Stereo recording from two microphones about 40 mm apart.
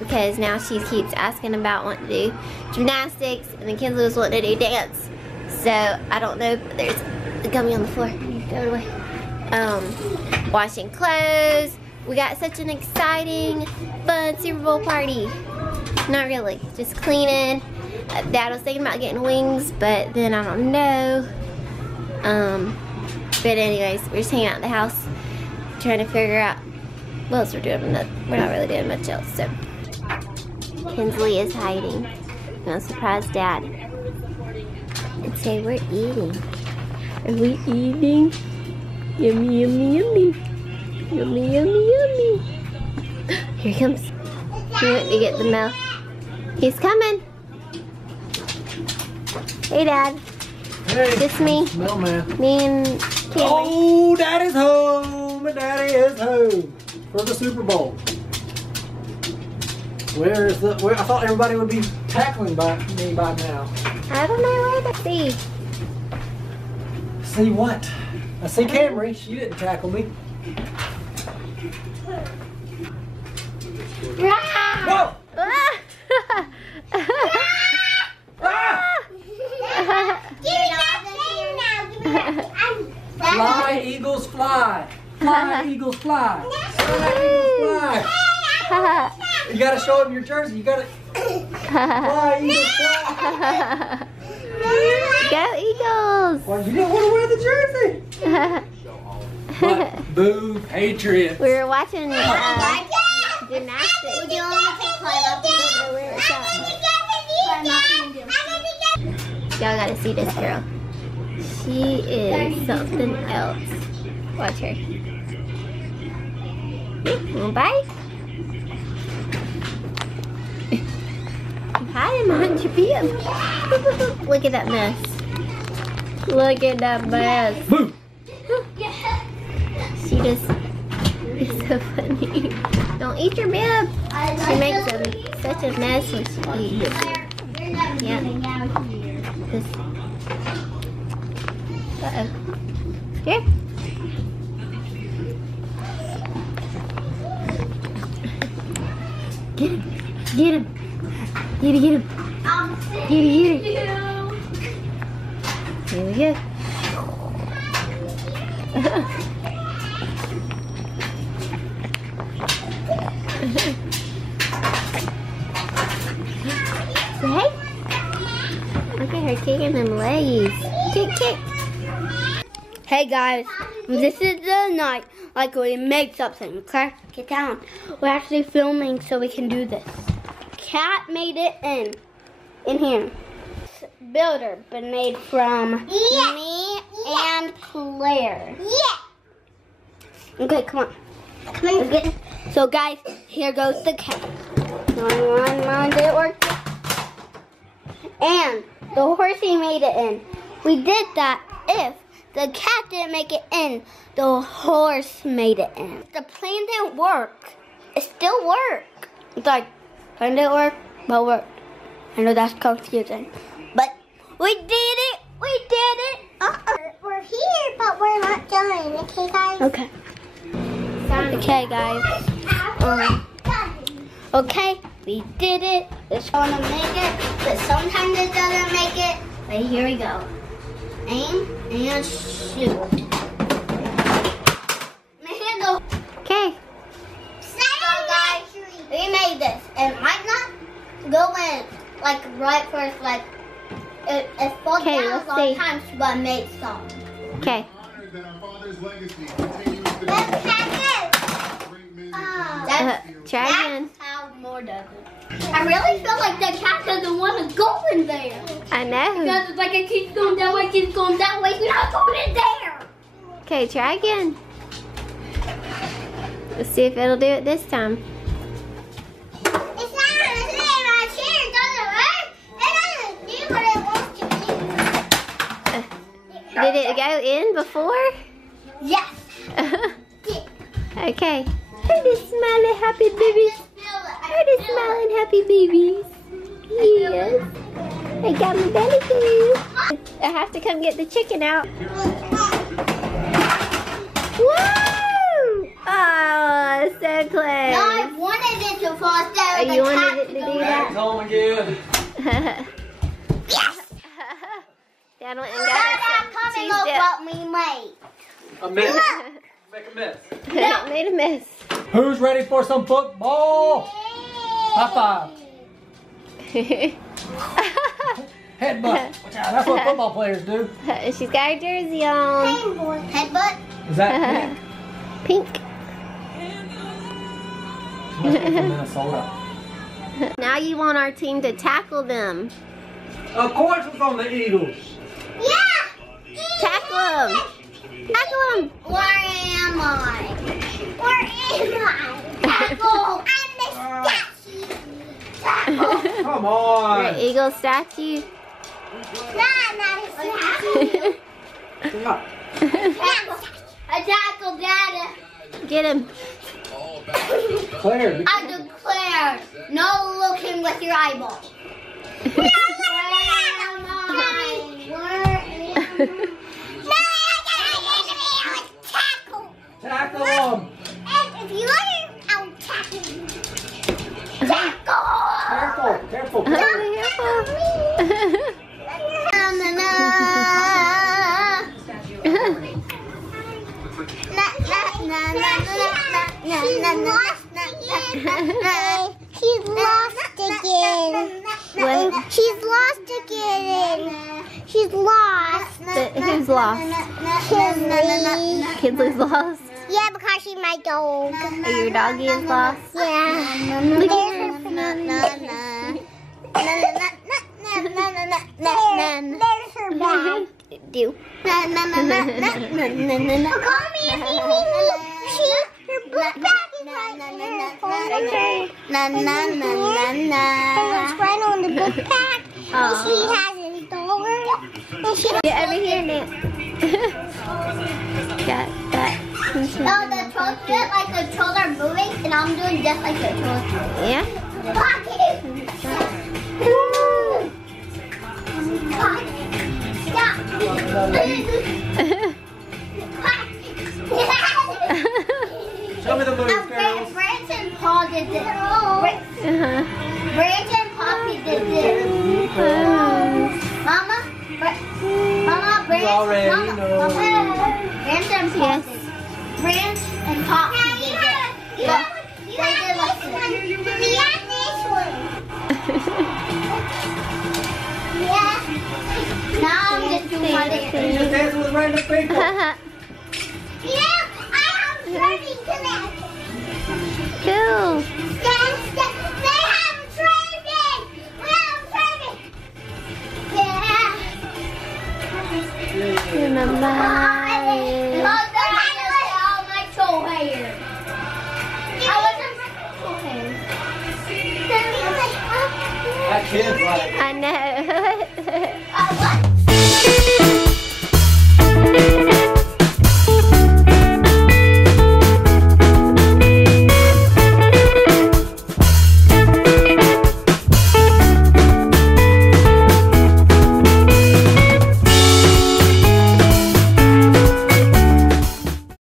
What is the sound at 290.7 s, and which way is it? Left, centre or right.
A child's voice, centre.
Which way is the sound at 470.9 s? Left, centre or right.
Centre.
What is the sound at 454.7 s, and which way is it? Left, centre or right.
Music, centre.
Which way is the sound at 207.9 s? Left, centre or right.
Right.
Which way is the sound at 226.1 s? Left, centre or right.
Centre.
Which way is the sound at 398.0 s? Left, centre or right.
Centre.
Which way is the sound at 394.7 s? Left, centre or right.
Centre.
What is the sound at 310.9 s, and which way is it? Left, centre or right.
A child's voice, centre.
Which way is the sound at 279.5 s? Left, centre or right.
Centre.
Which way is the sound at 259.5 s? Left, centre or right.
Centre.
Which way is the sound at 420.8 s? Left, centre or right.
Right.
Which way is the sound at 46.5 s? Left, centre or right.
Centre.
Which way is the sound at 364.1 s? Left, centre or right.
Centre.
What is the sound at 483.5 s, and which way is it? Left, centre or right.
Child singing, centre.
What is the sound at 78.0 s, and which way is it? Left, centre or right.
Laughter, centre.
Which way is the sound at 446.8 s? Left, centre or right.
Centre.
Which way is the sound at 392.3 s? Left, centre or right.
Centre.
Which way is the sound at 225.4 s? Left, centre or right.
Right.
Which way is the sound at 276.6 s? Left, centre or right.
Centre.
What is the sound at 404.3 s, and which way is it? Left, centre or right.
Child singing, centre.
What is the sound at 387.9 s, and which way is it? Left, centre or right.
Baby laughter, right.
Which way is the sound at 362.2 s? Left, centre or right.
Centre.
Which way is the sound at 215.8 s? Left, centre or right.
Right.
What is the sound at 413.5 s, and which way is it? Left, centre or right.
A child's voice, right.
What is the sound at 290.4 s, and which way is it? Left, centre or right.
A child's voice, left.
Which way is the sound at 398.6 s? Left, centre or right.
Centre.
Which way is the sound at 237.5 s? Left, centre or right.
Centre.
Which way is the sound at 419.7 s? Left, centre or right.
Right.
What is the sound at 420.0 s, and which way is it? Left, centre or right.
Speech, centre.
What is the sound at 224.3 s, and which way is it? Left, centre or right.
A child's voice, centre.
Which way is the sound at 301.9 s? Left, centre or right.
Centre.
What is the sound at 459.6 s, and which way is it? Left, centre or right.
Music, centre.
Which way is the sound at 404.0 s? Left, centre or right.
Right.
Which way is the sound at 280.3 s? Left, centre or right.
Centre.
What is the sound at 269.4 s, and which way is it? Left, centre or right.
Children playing, centre.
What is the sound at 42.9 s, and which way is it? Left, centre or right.
Music, centre.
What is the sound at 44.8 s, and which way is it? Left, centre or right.
A woman's voice, centre.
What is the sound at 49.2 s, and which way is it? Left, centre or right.
A child's voice, centre.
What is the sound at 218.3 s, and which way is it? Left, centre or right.
A child's voice, left.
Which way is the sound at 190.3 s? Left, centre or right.
Centre.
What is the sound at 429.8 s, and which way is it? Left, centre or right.
A child's voice, centre.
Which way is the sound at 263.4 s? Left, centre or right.
Centre.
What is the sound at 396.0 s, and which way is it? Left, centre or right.
Children playing, centre.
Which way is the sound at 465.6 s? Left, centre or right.
Centre.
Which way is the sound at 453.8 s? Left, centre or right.
Centre.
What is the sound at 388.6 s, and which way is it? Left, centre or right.
Child singing, centre.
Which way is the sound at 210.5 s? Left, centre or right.
Centre.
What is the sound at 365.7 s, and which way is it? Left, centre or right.
Chuckle, centre.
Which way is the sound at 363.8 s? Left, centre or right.
Centre.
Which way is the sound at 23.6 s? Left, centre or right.
Centre.